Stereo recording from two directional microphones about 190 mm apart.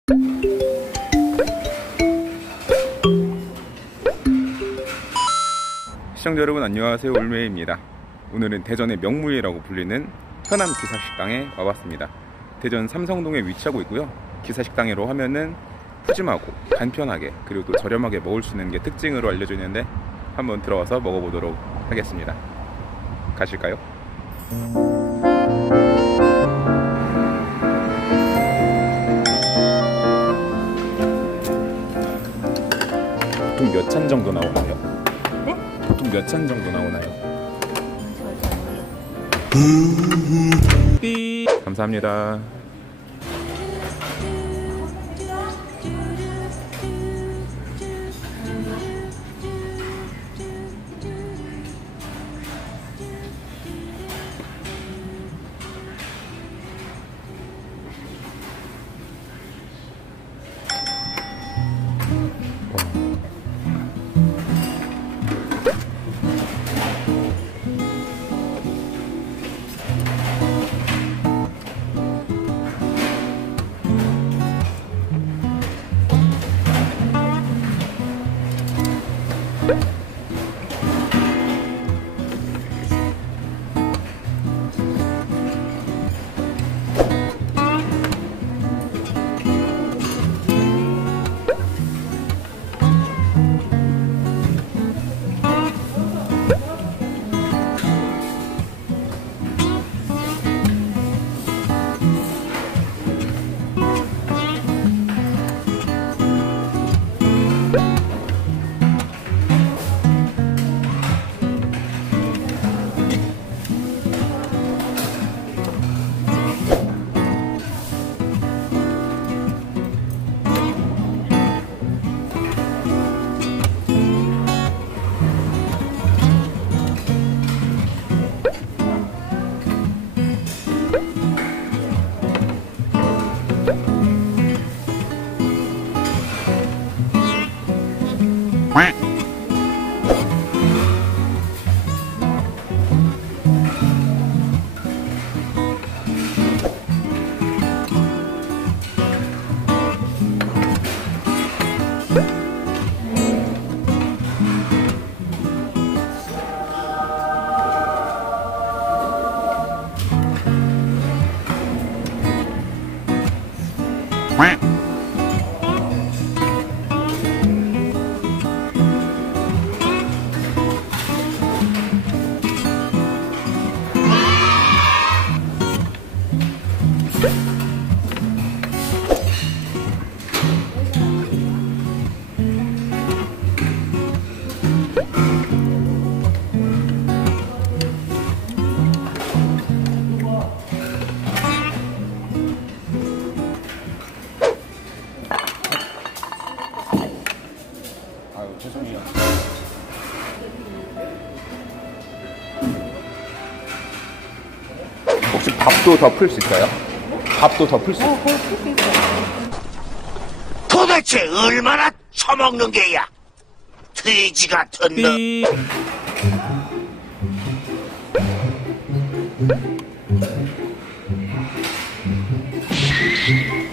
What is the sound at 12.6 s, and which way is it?
Speech, 5° left (ahead or behind).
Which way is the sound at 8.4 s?
10° left (ahead or behind).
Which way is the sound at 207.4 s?
25° left (ahead or behind).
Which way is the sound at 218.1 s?
Centre (ahead or behind).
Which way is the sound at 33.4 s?
Centre (ahead or behind).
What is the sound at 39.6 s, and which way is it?
Music, centre (ahead or behind).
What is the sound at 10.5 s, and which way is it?
Chime, centre (ahead or behind).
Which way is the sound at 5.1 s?
Centre (ahead or behind).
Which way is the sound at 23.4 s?
5° left (ahead or behind).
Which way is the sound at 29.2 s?
Centre (ahead or behind).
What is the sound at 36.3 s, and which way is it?
Speech, 45° left (ahead or behind).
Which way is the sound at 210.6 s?
Centre (ahead or behind).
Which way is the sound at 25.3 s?
Centre (ahead or behind).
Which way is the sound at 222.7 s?
Centre (ahead or behind).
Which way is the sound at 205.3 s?
15° left (ahead or behind).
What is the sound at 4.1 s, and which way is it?
Music, centre (ahead or behind).